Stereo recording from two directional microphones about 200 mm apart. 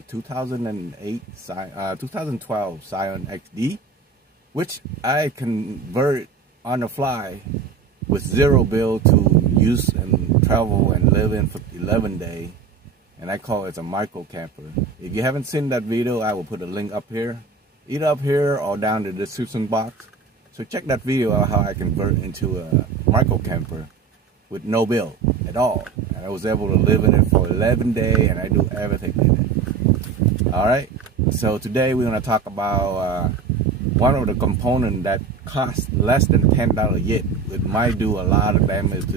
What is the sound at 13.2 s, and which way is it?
Speech, 15° right (ahead or behind).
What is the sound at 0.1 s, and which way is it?
Speech, 15° right (ahead or behind).